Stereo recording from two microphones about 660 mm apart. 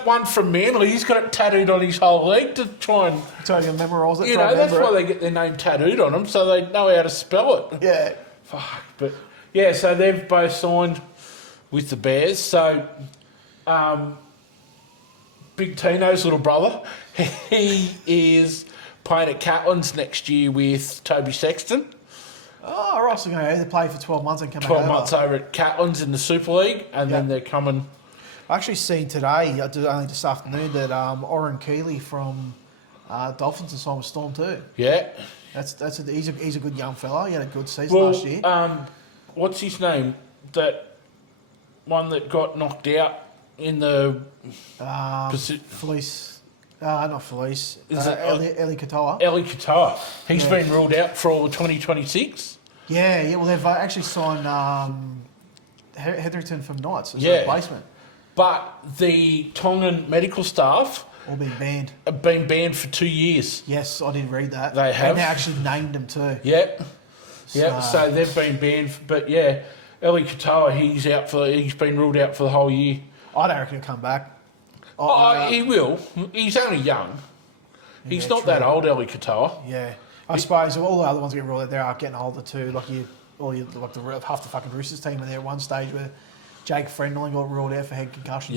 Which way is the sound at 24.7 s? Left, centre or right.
Left.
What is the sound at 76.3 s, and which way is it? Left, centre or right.
Speech, left.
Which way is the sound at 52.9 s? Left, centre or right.
Right.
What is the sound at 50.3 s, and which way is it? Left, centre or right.
A man's voice, left.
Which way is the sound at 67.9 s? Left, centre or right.
Left.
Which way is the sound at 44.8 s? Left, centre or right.
Right.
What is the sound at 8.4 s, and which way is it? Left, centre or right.
Speech, left.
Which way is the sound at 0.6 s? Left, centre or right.
Left.